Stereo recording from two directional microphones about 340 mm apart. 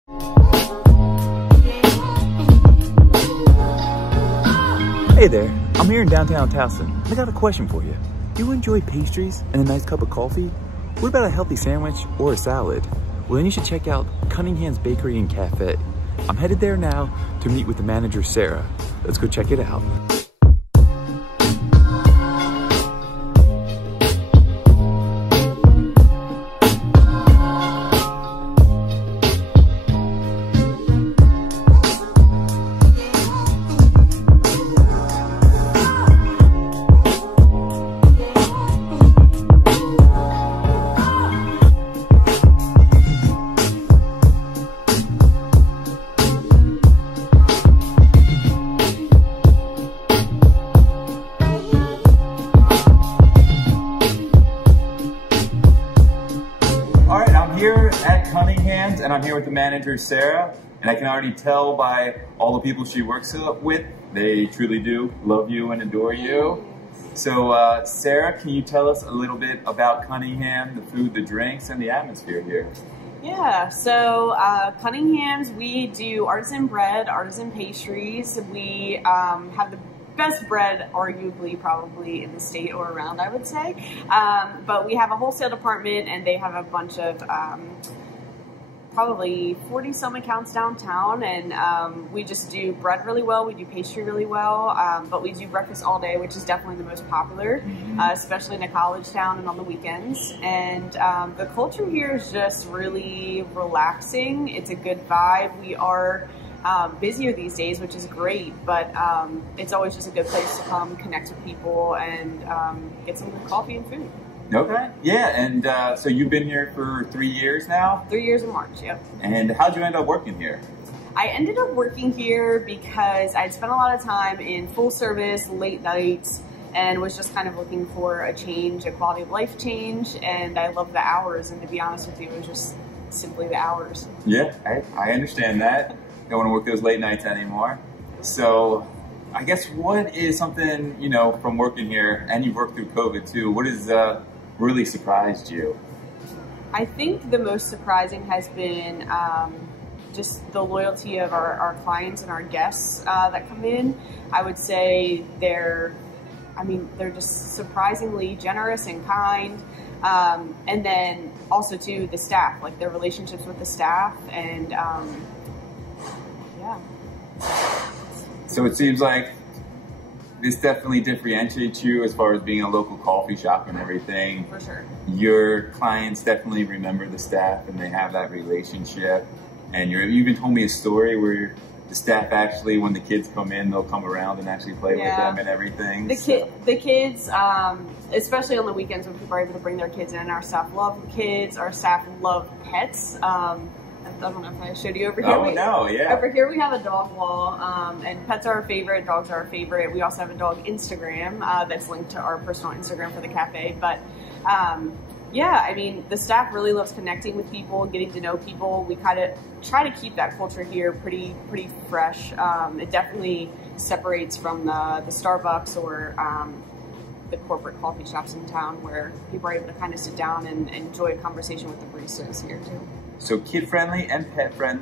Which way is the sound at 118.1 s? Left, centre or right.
Centre.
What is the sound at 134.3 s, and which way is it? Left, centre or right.
Speech, centre.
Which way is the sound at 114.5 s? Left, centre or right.
Centre.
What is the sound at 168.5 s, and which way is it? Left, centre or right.
Speech, centre.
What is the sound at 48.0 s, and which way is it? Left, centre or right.
Music, left.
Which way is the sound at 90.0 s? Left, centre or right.
Centre.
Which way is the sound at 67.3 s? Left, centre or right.
Centre.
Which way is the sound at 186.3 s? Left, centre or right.
Centre.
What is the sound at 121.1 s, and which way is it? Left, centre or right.
A woman's voice, centre.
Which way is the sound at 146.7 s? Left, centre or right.
Centre.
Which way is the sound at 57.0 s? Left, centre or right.
Centre.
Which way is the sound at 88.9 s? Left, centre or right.
Centre.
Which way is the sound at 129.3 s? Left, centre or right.
Centre.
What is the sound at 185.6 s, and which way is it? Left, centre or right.
Speech, centre.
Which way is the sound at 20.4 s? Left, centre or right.
Left.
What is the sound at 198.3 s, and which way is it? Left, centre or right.
A woman's voice, centre.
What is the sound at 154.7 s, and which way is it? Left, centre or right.
A woman's voice, centre.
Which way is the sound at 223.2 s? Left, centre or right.
Centre.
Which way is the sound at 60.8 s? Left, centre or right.
Centre.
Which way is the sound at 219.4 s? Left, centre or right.
Centre.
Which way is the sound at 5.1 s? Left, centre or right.
Centre.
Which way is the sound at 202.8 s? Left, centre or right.
Centre.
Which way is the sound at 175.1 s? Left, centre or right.
Centre.